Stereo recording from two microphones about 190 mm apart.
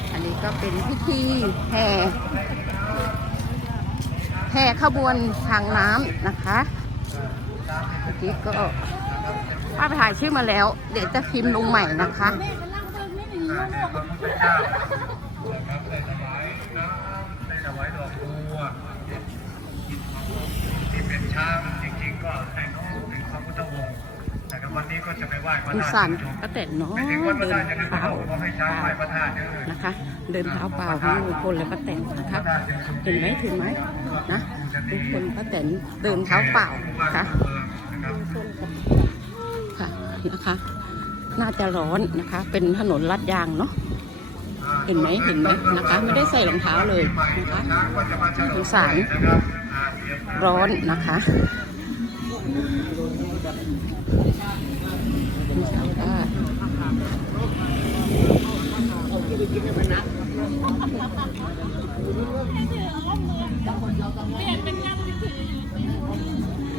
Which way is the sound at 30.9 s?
15° left (ahead or behind).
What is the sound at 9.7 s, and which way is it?
Speech, 10° right (ahead or behind).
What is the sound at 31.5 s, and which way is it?
Speech, 10° right (ahead or behind).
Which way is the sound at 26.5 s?
10° right (ahead or behind).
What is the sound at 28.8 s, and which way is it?
Speech, 5° left (ahead or behind).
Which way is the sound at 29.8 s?
10° right (ahead or behind).